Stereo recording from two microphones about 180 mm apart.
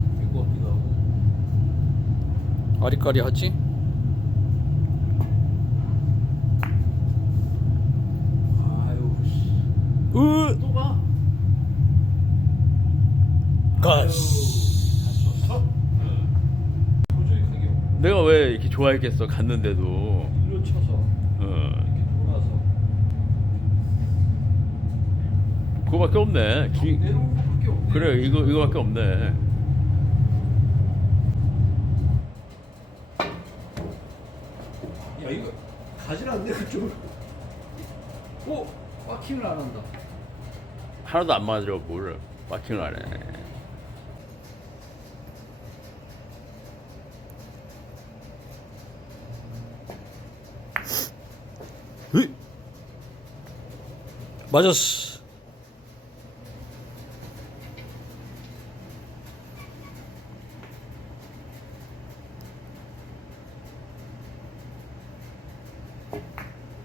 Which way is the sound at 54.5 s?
30° left (ahead or behind).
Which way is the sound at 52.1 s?
25° left (ahead or behind).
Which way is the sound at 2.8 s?
25° left (ahead or behind).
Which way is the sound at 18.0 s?
5° right (ahead or behind).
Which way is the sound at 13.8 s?
35° left (ahead or behind).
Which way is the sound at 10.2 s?
35° left (ahead or behind).